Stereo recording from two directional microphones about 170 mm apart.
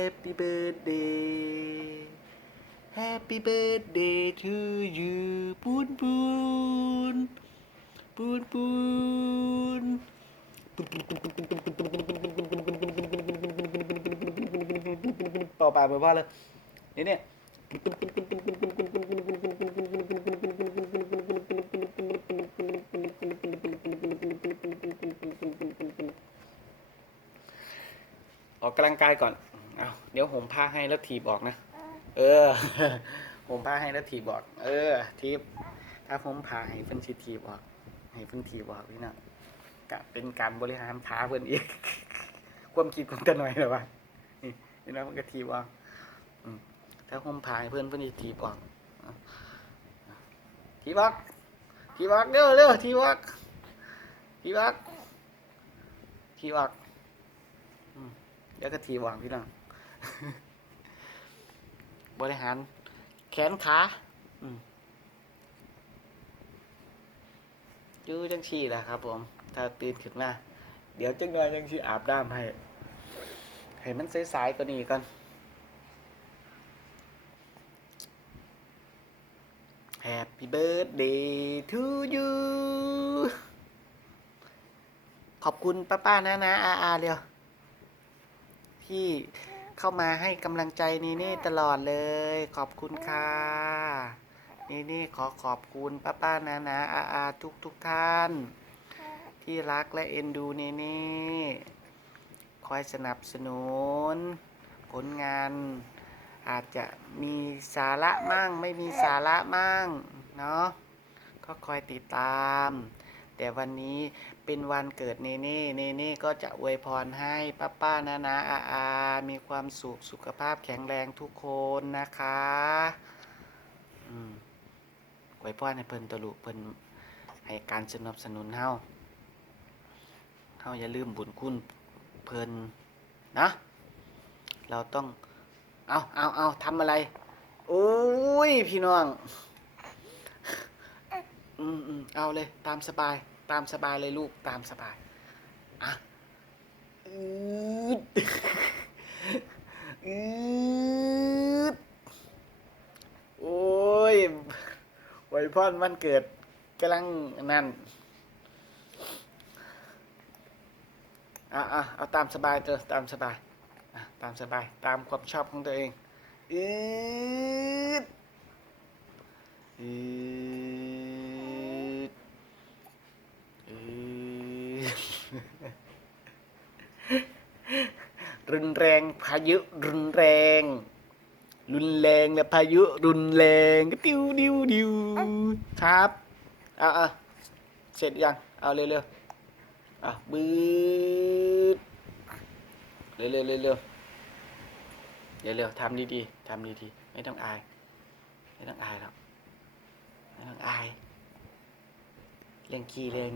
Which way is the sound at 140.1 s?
25° left (ahead or behind).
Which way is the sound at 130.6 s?
25° left (ahead or behind).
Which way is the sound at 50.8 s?
20° left (ahead or behind).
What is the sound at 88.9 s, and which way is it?
Speech, 20° left (ahead or behind).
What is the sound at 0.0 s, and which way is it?
Music, 20° left (ahead or behind).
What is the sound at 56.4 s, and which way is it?
Speech, 25° left (ahead or behind).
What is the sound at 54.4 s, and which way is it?
Speech, 25° left (ahead or behind).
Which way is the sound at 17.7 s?
55° left (ahead or behind).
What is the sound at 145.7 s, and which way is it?
Dog, 25° left (ahead or behind).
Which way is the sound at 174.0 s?
25° left (ahead or behind).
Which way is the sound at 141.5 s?
30° left (ahead or behind).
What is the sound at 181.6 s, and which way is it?
Music, 25° left (ahead or behind).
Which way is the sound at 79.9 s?
20° left (ahead or behind).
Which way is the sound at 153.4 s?
25° left (ahead or behind).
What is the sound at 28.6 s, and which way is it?
Speech, 50° left (ahead or behind).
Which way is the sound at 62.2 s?
25° left (ahead or behind).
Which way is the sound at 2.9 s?
20° left (ahead or behind).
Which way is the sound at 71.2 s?
35° left (ahead or behind).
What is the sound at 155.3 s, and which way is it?
Speech, 20° left (ahead or behind).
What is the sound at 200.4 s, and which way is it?
Music, 30° left (ahead or behind).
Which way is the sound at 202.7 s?
30° left (ahead or behind).